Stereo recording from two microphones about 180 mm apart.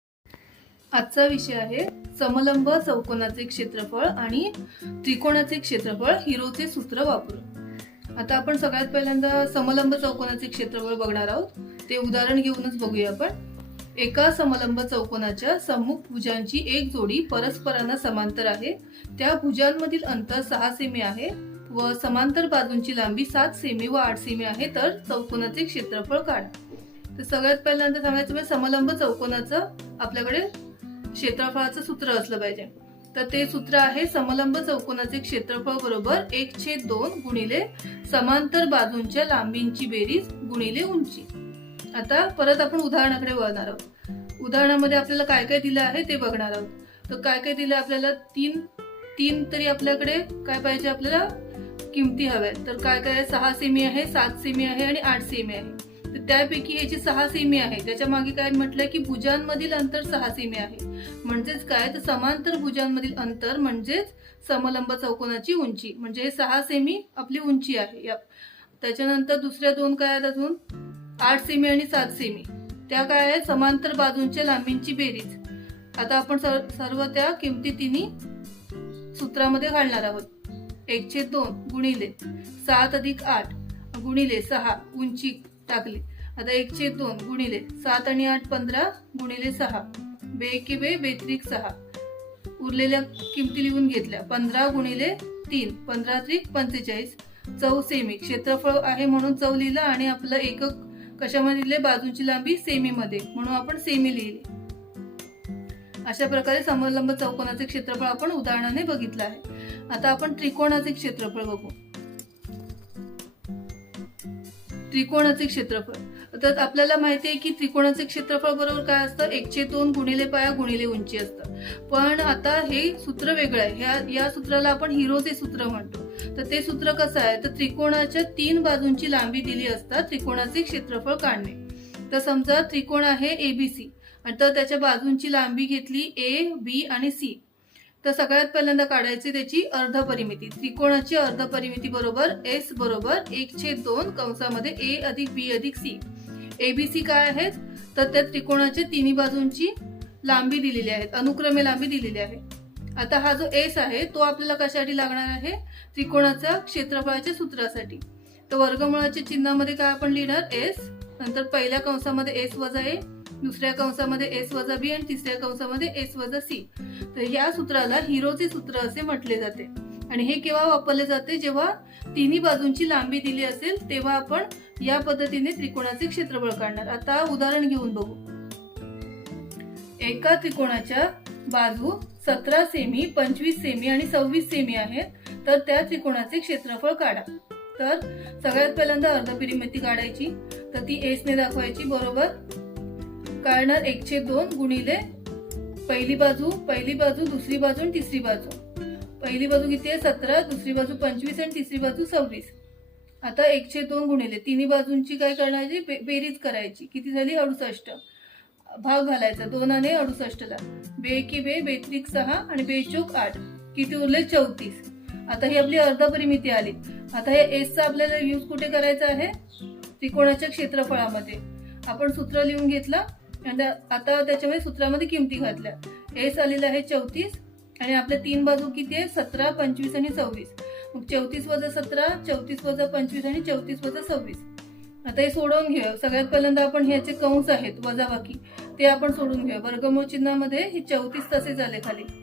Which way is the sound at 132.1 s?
55° right (ahead or behind).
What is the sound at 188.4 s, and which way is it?
A woman's voice, 60° right (ahead or behind).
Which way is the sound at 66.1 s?
60° right (ahead or behind).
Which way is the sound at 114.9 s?
55° right (ahead or behind).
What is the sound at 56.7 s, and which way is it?
A woman's voice, 55° right (ahead or behind).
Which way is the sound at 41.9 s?
55° right (ahead or behind).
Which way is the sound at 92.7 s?
55° right (ahead or behind).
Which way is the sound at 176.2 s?
45° right (ahead or behind).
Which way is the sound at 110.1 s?
50° right (ahead or behind).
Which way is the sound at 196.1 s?
55° right (ahead or behind).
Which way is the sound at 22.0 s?
50° right (ahead or behind).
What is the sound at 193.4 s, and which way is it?
A woman's voice, 55° right (ahead or behind).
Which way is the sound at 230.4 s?
55° right (ahead or behind).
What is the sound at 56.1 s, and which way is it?
Music, 55° right (ahead or behind).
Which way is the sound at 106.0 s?
55° right (ahead or behind).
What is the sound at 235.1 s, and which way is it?
Speech, 60° right (ahead or behind).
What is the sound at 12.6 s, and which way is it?
A woman's voice, 50° right (ahead or behind).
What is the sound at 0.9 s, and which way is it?
A woman's voice, 45° right (ahead or behind).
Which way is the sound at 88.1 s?
55° right (ahead or behind).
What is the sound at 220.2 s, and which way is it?
Speech, 55° right (ahead or behind).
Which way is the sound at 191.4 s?
60° right (ahead or behind).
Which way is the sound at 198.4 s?
Centre (ahead or behind).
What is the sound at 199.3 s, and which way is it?
A woman's voice, 60° right (ahead or behind).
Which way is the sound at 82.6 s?
55° right (ahead or behind).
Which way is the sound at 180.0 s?
55° right (ahead or behind).